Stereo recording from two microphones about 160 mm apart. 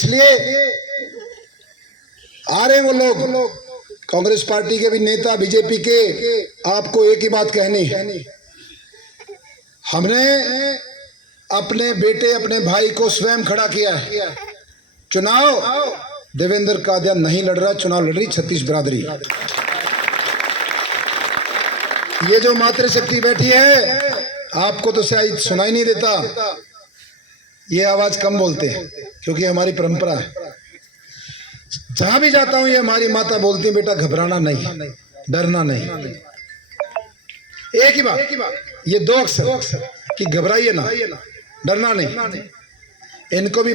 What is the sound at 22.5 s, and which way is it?
A man's voice, 40° right (ahead or behind).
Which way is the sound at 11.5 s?
40° right (ahead or behind).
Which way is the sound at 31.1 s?
40° left (ahead or behind).